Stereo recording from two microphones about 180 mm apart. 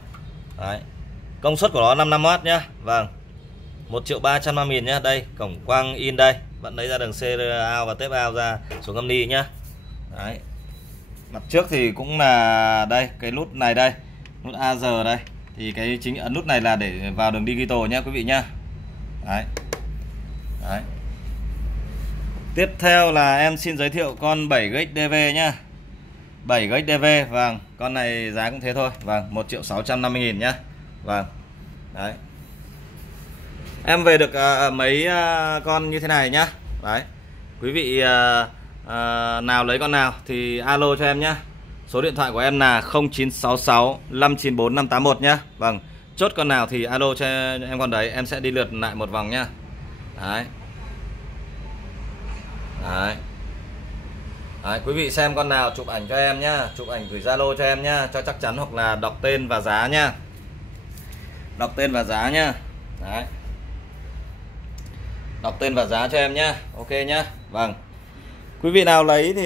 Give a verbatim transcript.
Đấy. Công suất của nó năm mươi lăm oát nhá. Vâng. một triệu ba trăm năm mươi nghìn nhá. Đây, cổng quang in đây. Vẫn lấy ra đường serial out và tape out ra xuống âm ni nhá. Đấy. Mặt trước thì cũng là đây, cái nút này đây, nút a giê đây. Thì cái chính ấn nút này là để vào đường digital nhá quý vị nhá. Đấy. Đấy. Tiếp theo là em xin giới thiệu con bảy gi ga bai đê vê nhá. bảy gi ga bai đê vê, vâng, con này giá cũng thế thôi. Vâng, một triệu sáu trăm năm mươi nghìn nhá. Vâng. Đấy. Em về được uh, mấy uh, con như thế này nhá. Đấy. Quý vị uh, uh, nào lấy con nào thì alo cho em nhá. Số điện thoại của em là không chín sáu sáu năm chín bốn năm tám một nhá. Vâng. Chốt con nào thì alo cho em con đấy, em sẽ đi lượt lại một vòng nhá. Đấy. Đấy. Đấy, quý vị xem con nào chụp ảnh cho em nhá, chụp ảnh gửi Zalo cho em nhá, cho chắc chắn, hoặc là đọc tên và giá nhá. Đọc tên và giá nhá. Đấy. Đọc tên và giá cho em nhá. Ok nhá. Vâng. Quý vị nào lấy thì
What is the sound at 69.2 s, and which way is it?
Speech, 30° left (ahead or behind).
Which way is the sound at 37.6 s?
5° left (ahead or behind).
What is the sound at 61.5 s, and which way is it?
A man's voice, 10° left (ahead or behind).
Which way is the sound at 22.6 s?
10° left (ahead or behind).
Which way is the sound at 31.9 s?
15° left (ahead or behind).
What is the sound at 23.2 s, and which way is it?
Speech, 5° left (ahead or behind).